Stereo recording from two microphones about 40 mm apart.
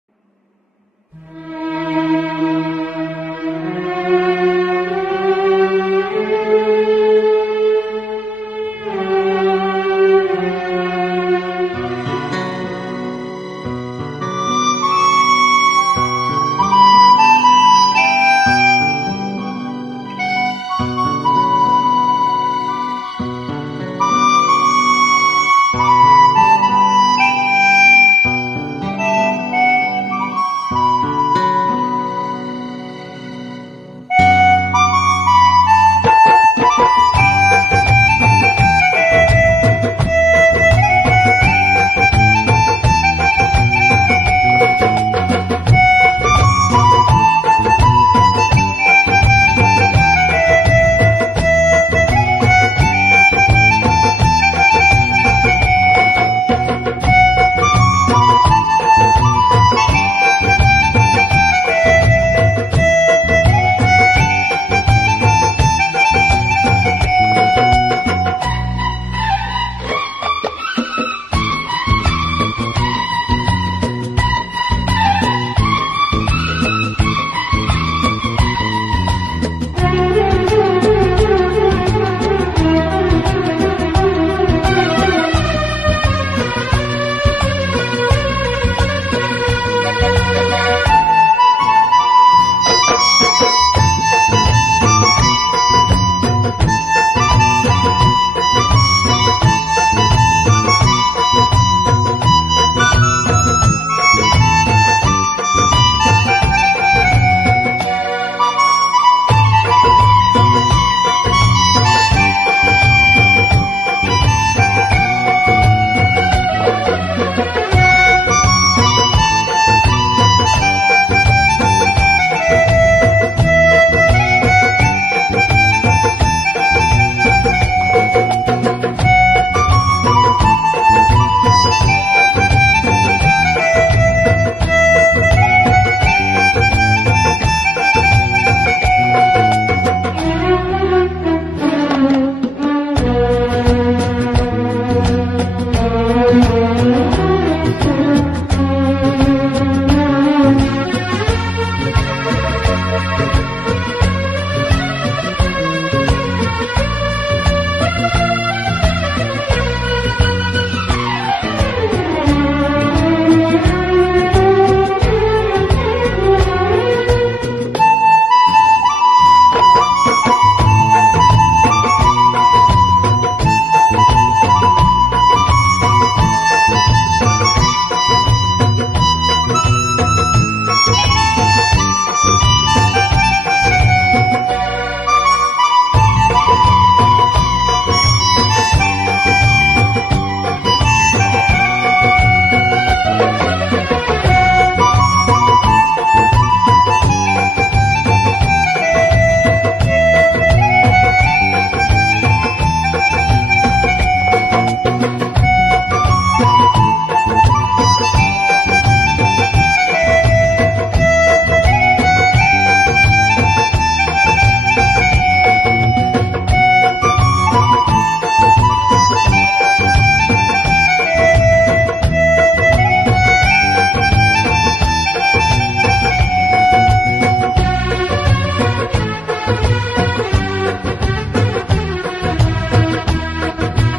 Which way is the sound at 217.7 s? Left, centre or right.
Right.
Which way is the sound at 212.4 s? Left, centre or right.
Centre.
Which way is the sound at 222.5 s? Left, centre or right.
Right.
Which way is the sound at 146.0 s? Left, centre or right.
Right.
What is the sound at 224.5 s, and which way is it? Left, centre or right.
Music, centre.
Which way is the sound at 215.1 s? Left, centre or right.
Right.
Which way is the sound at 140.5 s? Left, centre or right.
Right.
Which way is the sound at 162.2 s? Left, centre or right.
Right.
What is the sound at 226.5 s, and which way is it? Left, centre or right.
Music, right.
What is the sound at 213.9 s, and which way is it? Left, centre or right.
Music, centre.